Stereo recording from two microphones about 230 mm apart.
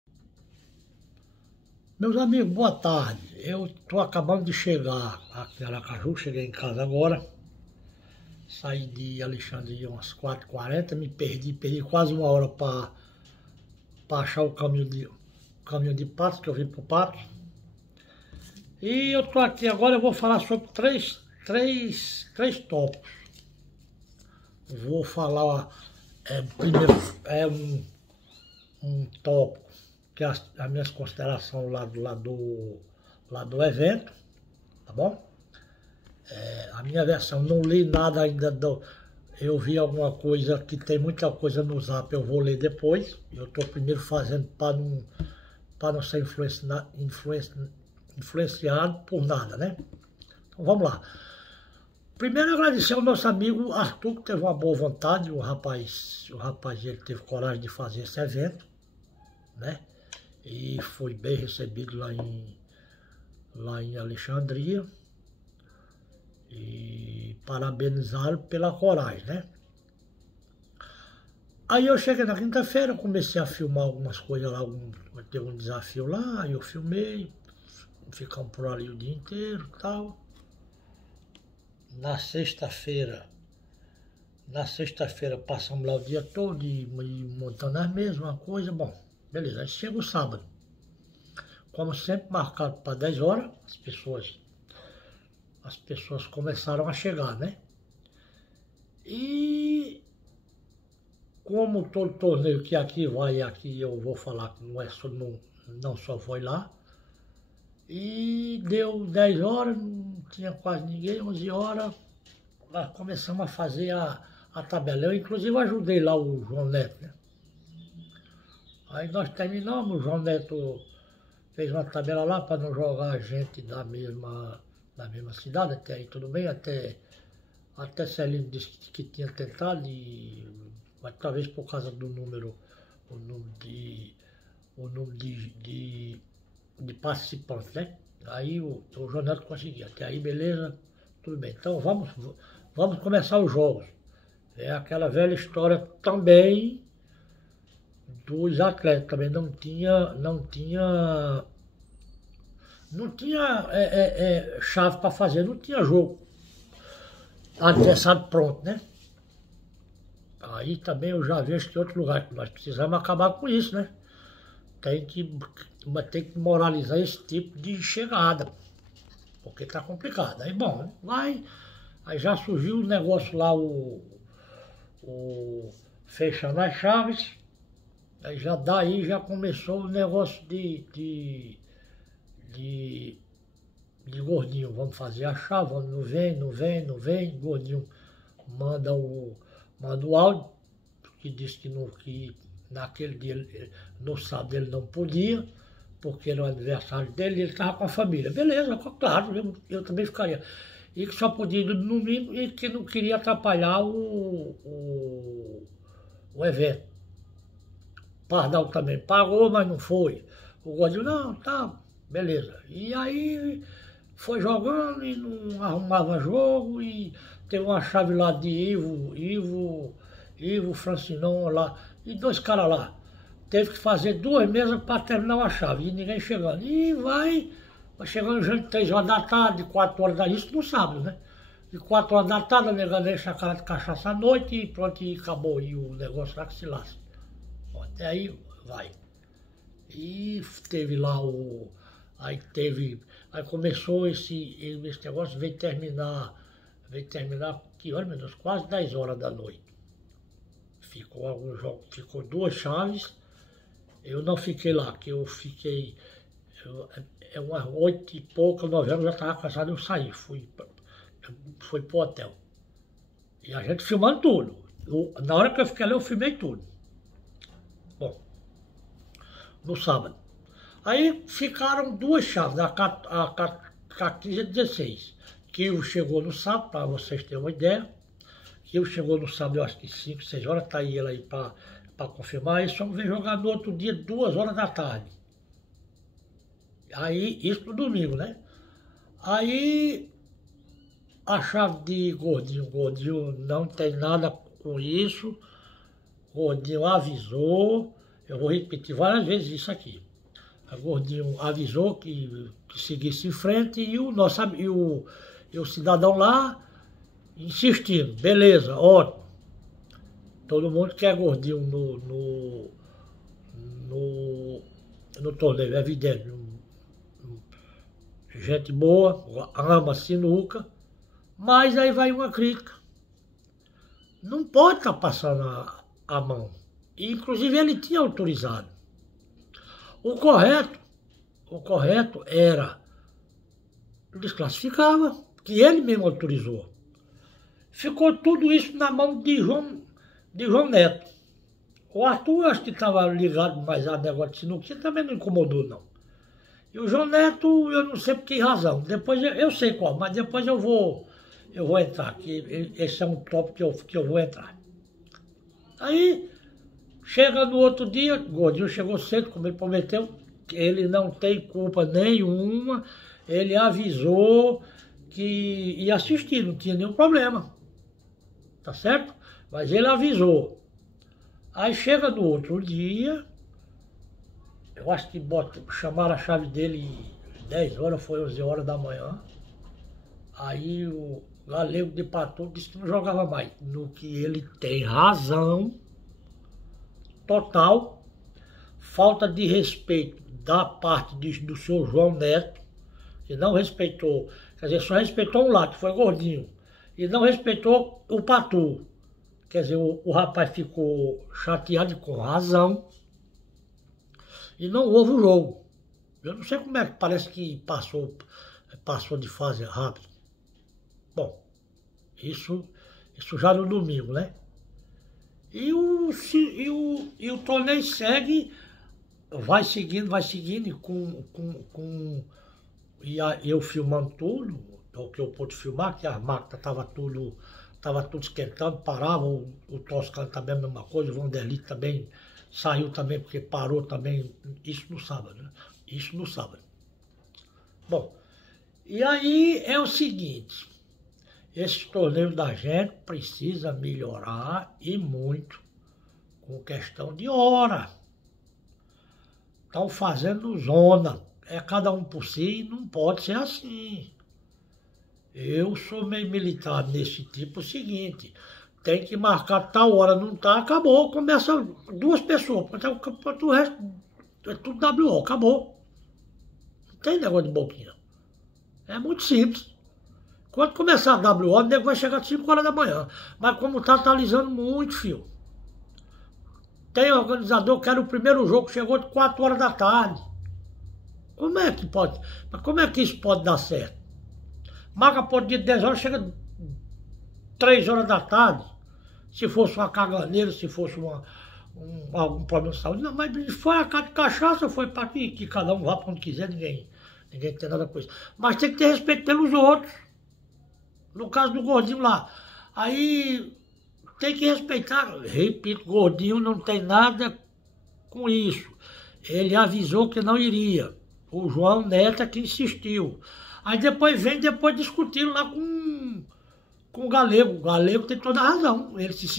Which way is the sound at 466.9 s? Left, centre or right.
Centre.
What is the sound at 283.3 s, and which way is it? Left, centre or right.
Speech, centre.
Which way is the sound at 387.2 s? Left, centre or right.
Centre.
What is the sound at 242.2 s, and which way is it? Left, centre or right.
Speech, centre.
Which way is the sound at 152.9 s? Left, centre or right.
Centre.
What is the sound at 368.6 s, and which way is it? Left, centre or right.
Speech, centre.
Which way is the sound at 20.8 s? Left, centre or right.
Right.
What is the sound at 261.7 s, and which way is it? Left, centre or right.
Speech, centre.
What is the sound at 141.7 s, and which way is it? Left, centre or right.
Speech, centre.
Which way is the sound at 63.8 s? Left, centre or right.
Centre.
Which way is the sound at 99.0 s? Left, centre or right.
Centre.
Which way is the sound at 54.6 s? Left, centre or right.
Centre.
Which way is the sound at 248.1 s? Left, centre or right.
Centre.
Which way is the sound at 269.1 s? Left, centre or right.
Centre.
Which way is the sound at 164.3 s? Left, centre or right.
Right.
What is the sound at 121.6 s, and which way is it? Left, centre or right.
Speech, centre.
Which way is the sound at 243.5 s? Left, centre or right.
Centre.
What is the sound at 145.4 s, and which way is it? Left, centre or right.
Speech, centre.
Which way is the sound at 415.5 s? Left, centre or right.
Centre.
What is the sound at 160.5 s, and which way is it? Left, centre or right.
Speech, centre.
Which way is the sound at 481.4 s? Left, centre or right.
Centre.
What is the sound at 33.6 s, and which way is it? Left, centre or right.
A man's voice, centre.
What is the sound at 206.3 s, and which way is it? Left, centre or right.
Speech, centre.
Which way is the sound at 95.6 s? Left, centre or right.
Centre.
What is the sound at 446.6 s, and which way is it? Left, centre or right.
Speech, centre.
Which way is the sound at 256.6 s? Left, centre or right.
Centre.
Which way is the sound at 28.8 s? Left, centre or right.
Centre.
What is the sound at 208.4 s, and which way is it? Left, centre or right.
Speech, centre.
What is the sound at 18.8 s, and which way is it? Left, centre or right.
Speech, right.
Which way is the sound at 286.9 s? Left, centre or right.
Centre.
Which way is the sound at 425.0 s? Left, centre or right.
Centre.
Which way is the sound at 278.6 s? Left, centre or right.
Centre.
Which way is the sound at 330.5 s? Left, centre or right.
Centre.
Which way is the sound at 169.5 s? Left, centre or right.
Centre.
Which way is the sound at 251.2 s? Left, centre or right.
Centre.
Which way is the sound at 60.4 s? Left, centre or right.
Centre.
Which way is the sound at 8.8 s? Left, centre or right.
Centre.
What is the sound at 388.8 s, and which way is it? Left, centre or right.
A man's voice, centre.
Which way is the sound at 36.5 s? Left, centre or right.
Right.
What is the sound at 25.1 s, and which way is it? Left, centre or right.
A man's voice, centre.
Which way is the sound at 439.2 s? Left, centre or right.
Centre.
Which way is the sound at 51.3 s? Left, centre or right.
Right.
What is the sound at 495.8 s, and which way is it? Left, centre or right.
Speech, centre.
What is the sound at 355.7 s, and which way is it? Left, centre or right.
A man's voice, centre.